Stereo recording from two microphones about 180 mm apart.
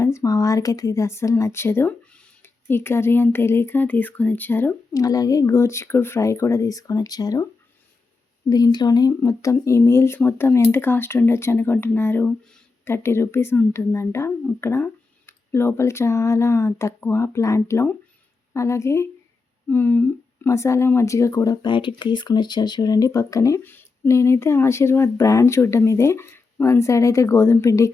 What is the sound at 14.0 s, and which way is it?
Speech, 15° left (ahead or behind).